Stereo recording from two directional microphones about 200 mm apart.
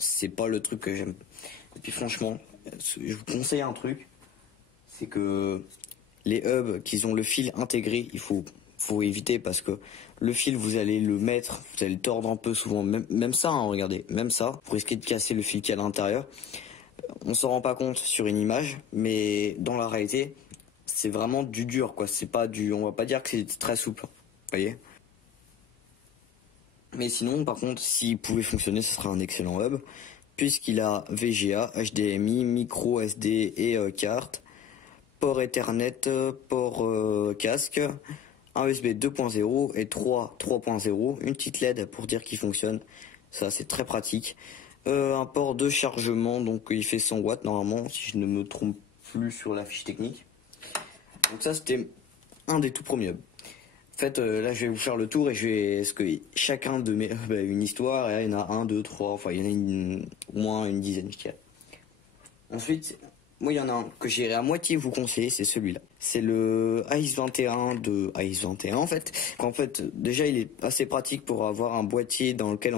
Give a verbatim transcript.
c'est pas le truc que j'aime. Et puis franchement, je vous conseille un truc, c'est que les hubs qui ont le fil intégré, il faut, faut éviter parce que le fil, vous allez le mettre, vous allez le tordre un peu souvent, même, même ça, hein, regardez, même ça, vous risquez de casser le fil qui est à l'intérieur. On s'en rend pas compte sur une image, mais dans la réalité, c'est vraiment du dur, quoi. C'est pas du, on va pas dire que c'est très souple, vous voyez. Mais sinon, par contre, s'il pouvait fonctionner, ce serait un excellent hub, puisqu'il a V G A, H D M I, micro S D et euh, carte, port Ethernet, port euh, casque, un U S B deux point zéro et trois trois point zéro, une petite L E D pour dire qu'il fonctionne, ça c'est très pratique, euh, un port de chargement, donc il fait cent watts normalement, si je ne me trompe plus sur la fiche technique. Donc ça c'était un des tout premiers. En fait euh, là je vais vous faire le tour et je vais, est-ce que chacun de mes, bah, une histoire, et là il y en a un, deux, trois, enfin il y en a une, au moins une dizaine je dirais. Ensuite, moi, il y en a un que j'irai à moitié vous conseiller, c'est celui-là. C'est le A X vingt et un de A X vingt et un, en fait. En fait, déjà, il est assez pratique pour avoir un boîtier dans lequel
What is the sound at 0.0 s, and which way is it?
Speech, 45° left (ahead or behind).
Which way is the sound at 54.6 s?
45° left (ahead or behind).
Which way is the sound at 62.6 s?
55° left (ahead or behind).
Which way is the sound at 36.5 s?
40° left (ahead or behind).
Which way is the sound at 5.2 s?
50° left (ahead or behind).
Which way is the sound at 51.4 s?
45° left (ahead or behind).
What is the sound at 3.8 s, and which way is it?
Speech, 60° left (ahead or behind).